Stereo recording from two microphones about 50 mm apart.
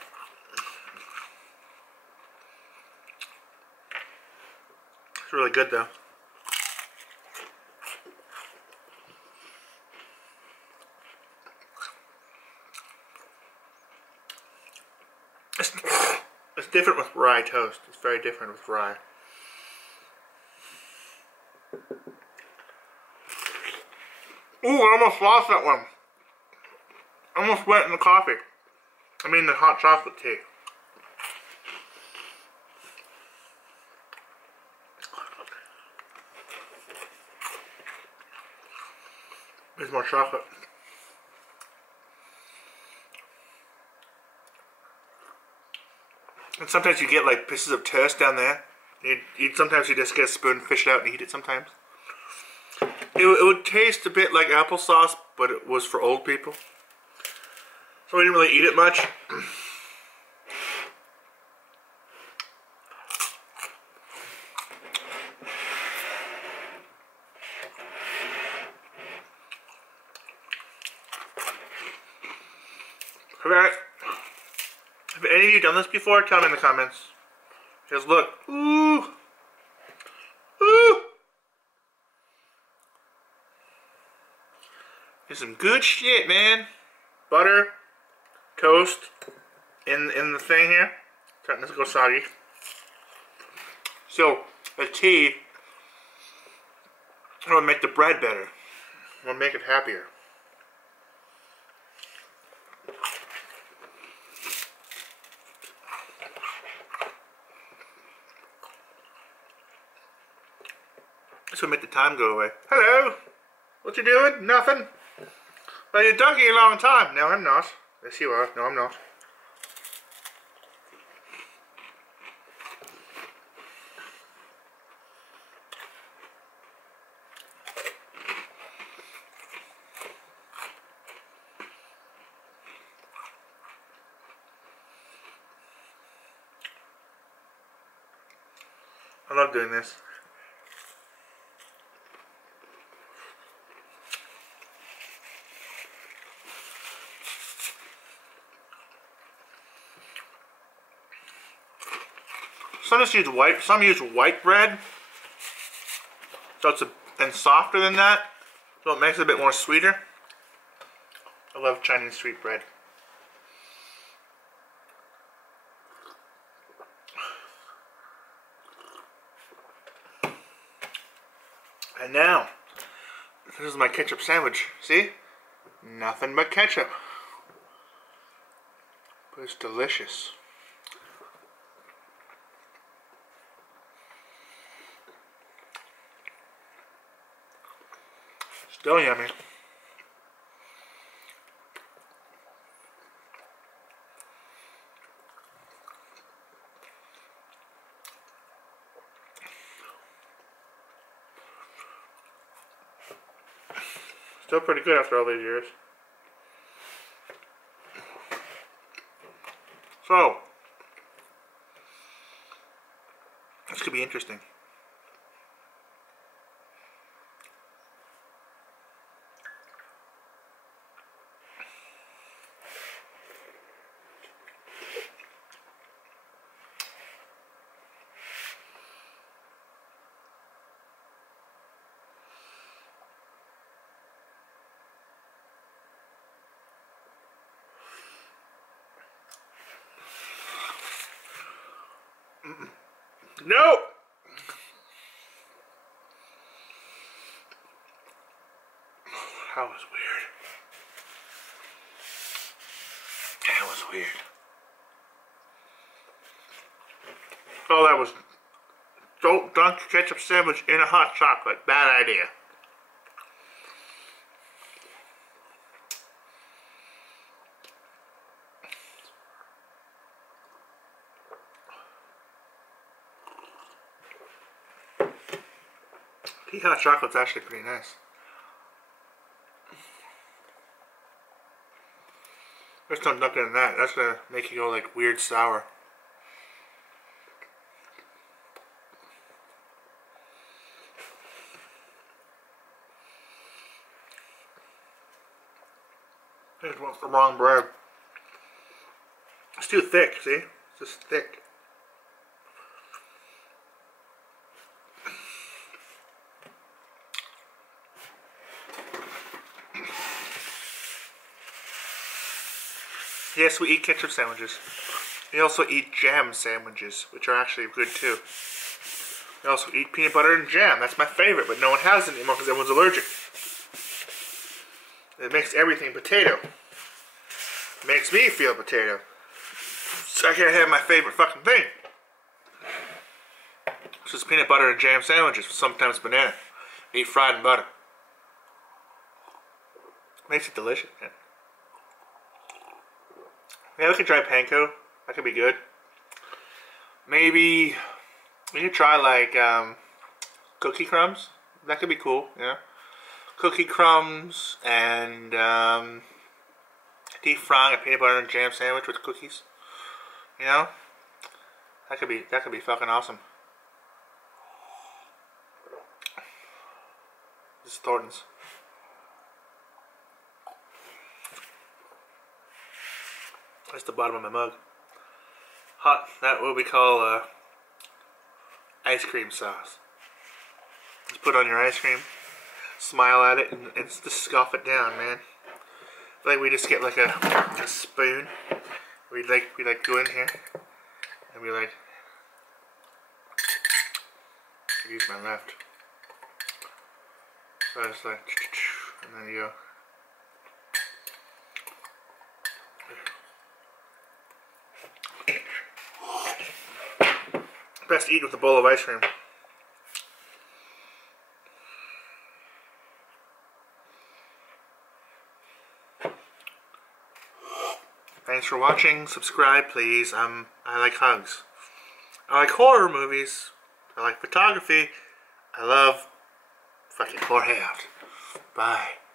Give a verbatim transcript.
It's really good though. It's, it's different with rye toast. It's very different with rye. Ooh, I almost lost that one. I almost went in the coffee. I mean the hot chocolate tea. There's more chocolate. And sometimes you get like pieces of toast down there. You, you sometimes you just get a spoon, fish it out, and eat it. Sometimes it, it would taste a bit like applesauce, but it was for old people, so we didn't really eat it much. Okay. Have any of you done this before? Tell me in the comments. Because look. Ooh. Ooh. It's some good shit, man. Butter, toast, in in the thing here. Starting to go soggy. So, the tea will make the bread better. Will make it happier. This will make the time go away. Hello! What you doing? Nothing? Well, you're talking a long time. No, I'm not. Yes, you are. No, I'm not. I love doing this. Some just use white. Some use white bread, so it's a, and softer than that, so it makes it a bit more sweeter. I love Chinese sweet bread. And now, this is my ketchup sandwich. See? Nothing but ketchup. But it's delicious. Still yummy. Still pretty good after all these years. So, this could be interesting. Nope. That was weird. That was weird. Oh, that was... Don't dunk your ketchup sandwich in a hot chocolate. Bad idea. Hot chocolate's actually pretty nice. There's no dunking in that. That's gonna make you go like weird sour. I just want the wrong bread. It's too thick, see? It's just thick. Yes, we eat ketchup sandwiches. We also eat jam sandwiches, which are actually good too. We also eat peanut butter and jam. That's my favorite, but no one has it anymore because everyone's allergic. It makes everything potato. It makes me feel potato. So I can't have my favorite fucking thing. Which is peanut butter and jam sandwiches, sometimes banana. I eat fried in butter. Makes it delicious, man. Yeah, we could try panko. That could be good. Maybe we could try like um, cookie crumbs. That could be cool. Yeah, cookie crumbs and um, deep frying a peanut butter and jam sandwich with cookies. You know, that could be that could be fucking awesome. This is Thornton's. That's the bottom of my mug. Hot, that what we call uh, ice cream sauce. Just put on your ice cream, smile at it, and, and just scoff it down, man. Like we just get like a, a spoon. We like we like go in here, and we like use my left. So it's like, and then you go. Best to eat with a bowl of ice cream. Thanks for watching. Subscribe, please. Um, I like hugs. I like horror movies. I like photography. I love fucking Jorge out. Bye.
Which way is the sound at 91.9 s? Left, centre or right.
Centre.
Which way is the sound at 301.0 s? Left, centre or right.
Centre.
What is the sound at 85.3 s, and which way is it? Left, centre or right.
Speech, centre.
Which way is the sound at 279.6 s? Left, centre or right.
Centre.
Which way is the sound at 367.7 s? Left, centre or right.
Centre.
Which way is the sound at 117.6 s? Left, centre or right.
Right.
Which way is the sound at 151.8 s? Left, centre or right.
Centre.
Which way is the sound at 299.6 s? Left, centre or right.
Centre.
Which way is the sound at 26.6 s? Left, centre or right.
Centre.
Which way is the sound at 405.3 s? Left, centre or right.
Centre.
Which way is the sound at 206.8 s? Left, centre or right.
Centre.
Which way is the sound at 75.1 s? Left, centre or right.
Centre.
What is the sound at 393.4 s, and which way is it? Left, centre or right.
Cutlery, centre.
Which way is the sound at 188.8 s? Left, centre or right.
Centre.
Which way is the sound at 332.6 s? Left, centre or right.
Centre.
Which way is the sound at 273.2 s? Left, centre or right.
Centre.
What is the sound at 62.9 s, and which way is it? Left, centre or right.
Scissors, centre.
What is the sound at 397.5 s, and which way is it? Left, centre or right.
Cutlery, centre.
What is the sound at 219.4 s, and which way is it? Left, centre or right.
Drip, centre.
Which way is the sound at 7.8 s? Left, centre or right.
Centre.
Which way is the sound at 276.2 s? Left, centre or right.
Centre.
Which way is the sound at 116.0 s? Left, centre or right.
Centre.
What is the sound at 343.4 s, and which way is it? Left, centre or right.
Speech, centre.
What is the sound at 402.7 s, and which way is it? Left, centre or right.
Cutlery, centre.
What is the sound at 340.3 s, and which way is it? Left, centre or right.
Speech, centre.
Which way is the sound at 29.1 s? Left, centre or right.
Centre.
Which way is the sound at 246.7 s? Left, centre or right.
Centre.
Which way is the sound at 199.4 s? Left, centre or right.
Centre.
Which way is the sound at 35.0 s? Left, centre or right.
Centre.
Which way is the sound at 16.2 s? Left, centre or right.
Right.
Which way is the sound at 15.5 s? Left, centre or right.
Centre.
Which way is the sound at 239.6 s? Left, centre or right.
Centre.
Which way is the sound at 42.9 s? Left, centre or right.
Centre.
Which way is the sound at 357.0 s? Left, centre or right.
Centre.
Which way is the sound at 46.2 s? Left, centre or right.
Centre.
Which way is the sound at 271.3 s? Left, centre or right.
Centre.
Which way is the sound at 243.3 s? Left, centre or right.
Centre.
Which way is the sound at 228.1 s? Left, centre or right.
Centre.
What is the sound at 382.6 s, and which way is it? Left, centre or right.
Speech, centre.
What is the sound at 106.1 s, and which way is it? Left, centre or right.
Dog, centre.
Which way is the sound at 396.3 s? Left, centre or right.
Centre.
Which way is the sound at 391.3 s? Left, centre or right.
Centre.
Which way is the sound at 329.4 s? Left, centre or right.
Centre.